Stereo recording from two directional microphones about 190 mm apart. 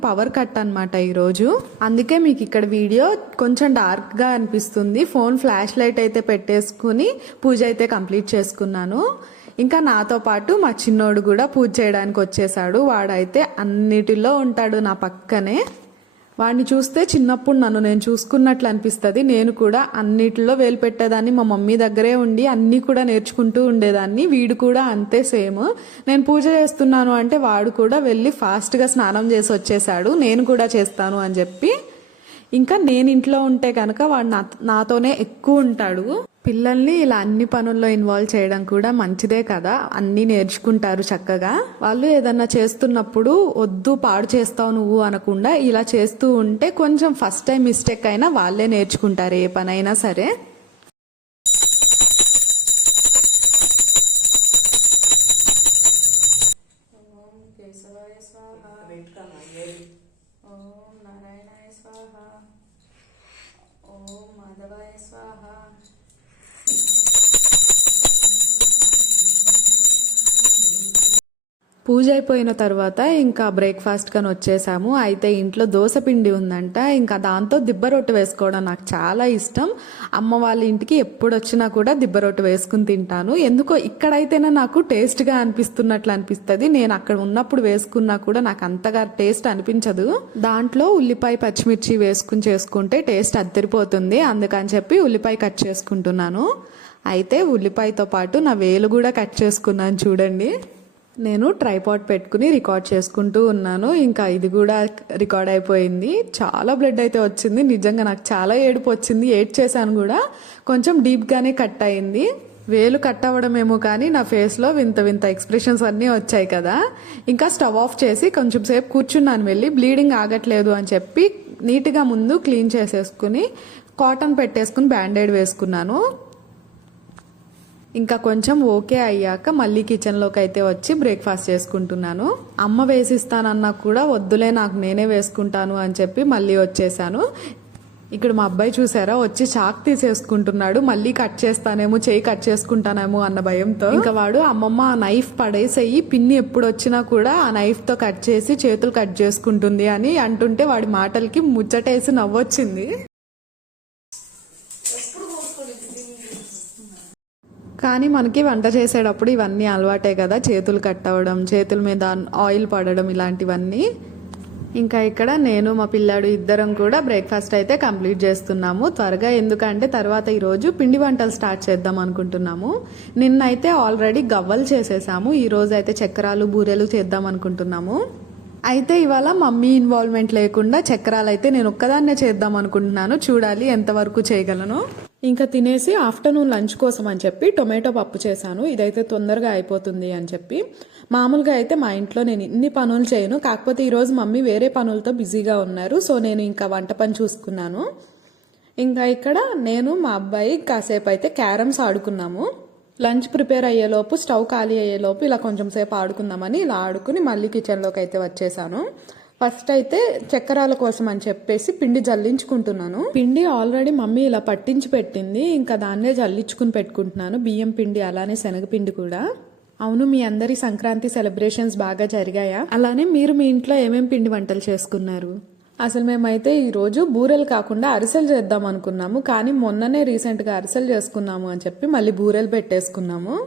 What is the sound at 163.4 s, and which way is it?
A woman's voice, 45° right (ahead or behind).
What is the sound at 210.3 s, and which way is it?
A woman's voice, 20° right (ahead or behind).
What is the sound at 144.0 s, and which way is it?
A woman's voice, 40° right (ahead or behind).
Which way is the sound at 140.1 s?
40° right (ahead or behind).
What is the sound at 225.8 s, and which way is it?
A woman's voice, 25° right (ahead or behind).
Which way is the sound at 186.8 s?
30° right (ahead or behind).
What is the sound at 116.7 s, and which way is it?
A woman's voice, 40° right (ahead or behind).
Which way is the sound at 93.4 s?
50° right (ahead or behind).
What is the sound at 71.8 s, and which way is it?
A woman's voice, 45° right (ahead or behind).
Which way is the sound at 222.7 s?
40° right (ahead or behind).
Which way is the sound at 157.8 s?
45° right (ahead or behind).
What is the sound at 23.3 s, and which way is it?
A woman's voice, 40° right (ahead or behind).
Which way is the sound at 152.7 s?
25° right (ahead or behind).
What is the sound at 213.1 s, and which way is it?
A woman's voice, 30° right (ahead or behind).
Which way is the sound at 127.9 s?
45° right (ahead or behind).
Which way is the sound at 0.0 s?
45° right (ahead or behind).